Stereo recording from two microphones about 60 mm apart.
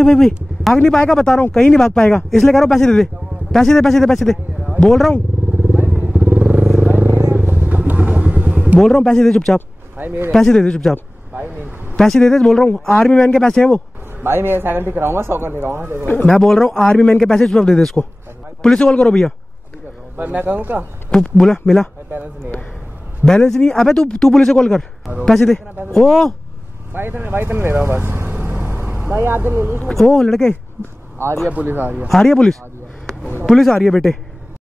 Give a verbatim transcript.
भाई भाई भाग नहीं पाएगा, बता रहा हूँ, कहीं नहीं भाग पाएगा, इसलिए कह रहा हूँ पैसे दे दे, पैसे दे पैसे दे पैसे दे, बोल रहा हूँ बोल रहा हूँ पैसे दे चुपचाप, पैसे दे दे चुपचाप, पैसे दे दे बोल रहा हूँ। आर्मी मैन के पैसे है वो भाई, मैं साइकिल ठीक कराऊंगा, सौ कर लेगा, मैं बोल रहा हूँ आर्मी मैन के पैसे चुपचाप दे दे इसको। पुलिस से कॉल करो भैया, मैं कहूँ क्या बोला, मिला बैलेंस नहीं है, बैलेंस नहीं। अबे तू तू पुलिस से कॉल कर, पैसे दे। ओ भाई इतने भाई इतने ले रहा हूँ बस भाई, आधे ले ली। ओ लड़के आ रही है पुलिस, आ रही है आ रही है पुलिस, पुलिस आ रही है बेटे।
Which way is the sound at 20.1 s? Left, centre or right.
Right.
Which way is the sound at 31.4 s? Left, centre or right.
Right.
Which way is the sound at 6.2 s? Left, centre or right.
Right.